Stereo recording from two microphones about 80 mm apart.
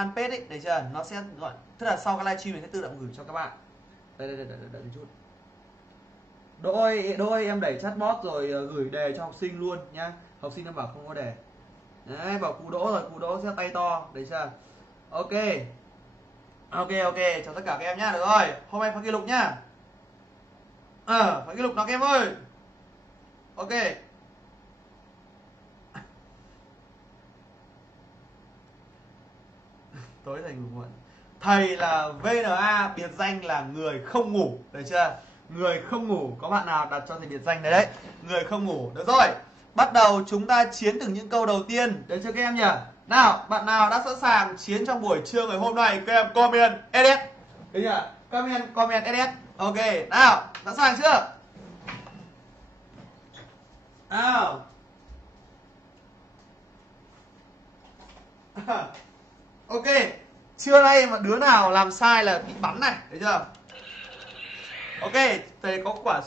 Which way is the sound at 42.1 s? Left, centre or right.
Right.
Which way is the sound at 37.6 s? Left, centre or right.
Centre.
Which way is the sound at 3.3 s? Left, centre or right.
Centre.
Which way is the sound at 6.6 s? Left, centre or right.
Right.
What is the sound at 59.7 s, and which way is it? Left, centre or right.
A man's voice, right.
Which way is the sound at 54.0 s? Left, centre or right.
Right.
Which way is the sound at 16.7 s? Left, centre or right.
Right.